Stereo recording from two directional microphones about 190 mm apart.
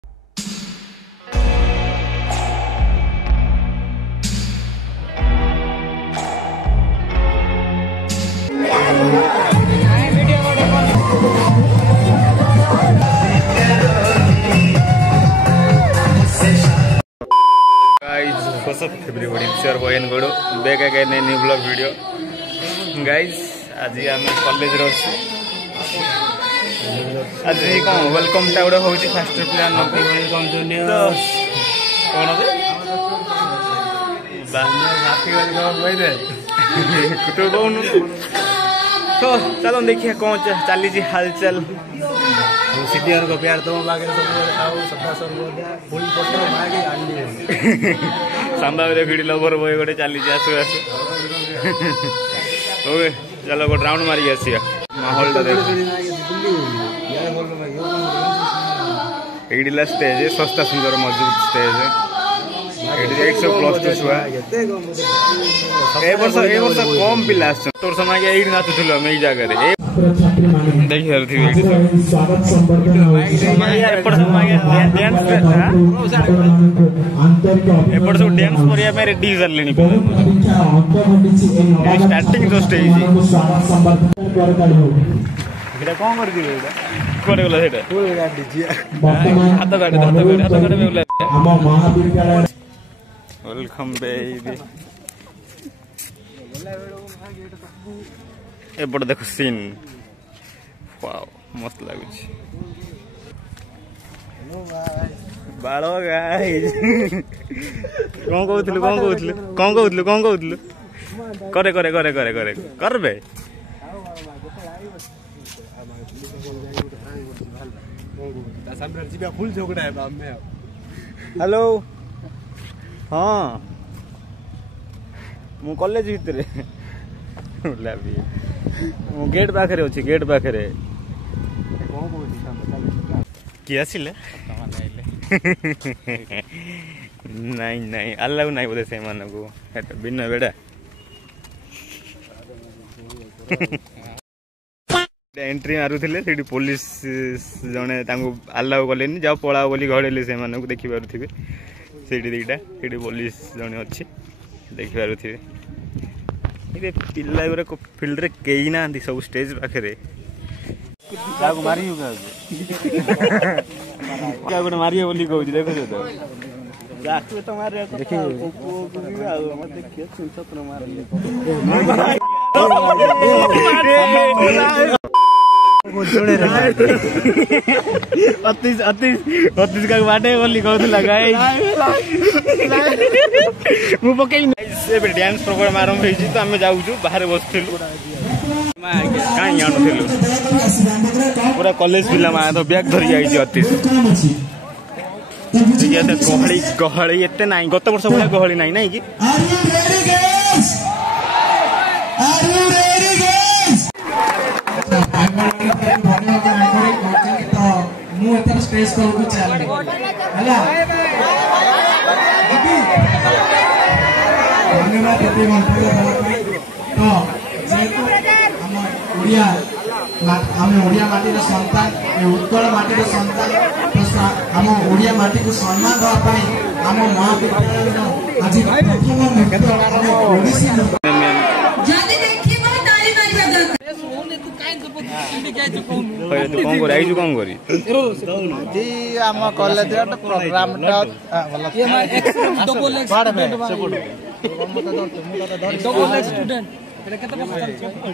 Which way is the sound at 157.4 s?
10° right (ahead or behind).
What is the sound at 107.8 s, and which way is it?
Speech, 60° right (ahead or behind).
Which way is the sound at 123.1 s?
15° right (ahead or behind).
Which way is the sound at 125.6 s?
10° right (ahead or behind).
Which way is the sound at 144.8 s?
Centre (ahead or behind).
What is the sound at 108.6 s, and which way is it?
A man's voice, 10° left (ahead or behind).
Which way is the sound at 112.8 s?
Centre (ahead or behind).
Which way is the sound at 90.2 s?
10° left (ahead or behind).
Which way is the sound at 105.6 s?
10° right (ahead or behind).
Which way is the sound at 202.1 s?
40° right (ahead or behind).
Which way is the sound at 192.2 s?
15° right (ahead or behind).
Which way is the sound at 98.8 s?
15° right (ahead or behind).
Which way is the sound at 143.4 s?
10° right (ahead or behind).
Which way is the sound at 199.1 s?
40° right (ahead or behind).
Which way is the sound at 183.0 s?
5° left (ahead or behind).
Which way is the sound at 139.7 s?
20° right (ahead or behind).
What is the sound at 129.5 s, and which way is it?
Speech, 10° right (ahead or behind).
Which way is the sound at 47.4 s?
Centre (ahead or behind).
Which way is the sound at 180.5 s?
5° left (ahead or behind).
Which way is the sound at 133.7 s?
Centre (ahead or behind).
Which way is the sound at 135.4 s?
5° right (ahead or behind).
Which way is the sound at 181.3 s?
25° right (ahead or behind).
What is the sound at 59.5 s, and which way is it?
A man's voice, 5° right (ahead or behind).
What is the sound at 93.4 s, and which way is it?
Speech, 5° right (ahead or behind).